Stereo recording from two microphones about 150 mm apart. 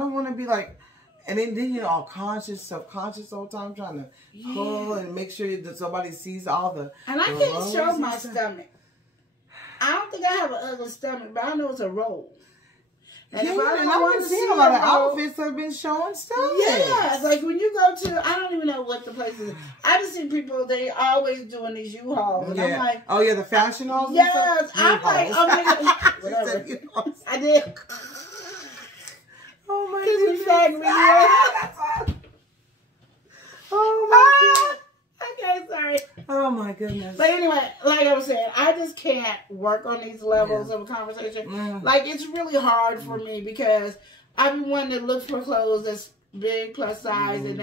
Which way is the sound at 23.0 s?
20° right (ahead or behind).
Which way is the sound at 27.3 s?
25° left (ahead or behind).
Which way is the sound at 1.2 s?
15° right (ahead or behind).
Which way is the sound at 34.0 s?
20° left (ahead or behind).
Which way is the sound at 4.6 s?
15° right (ahead or behind).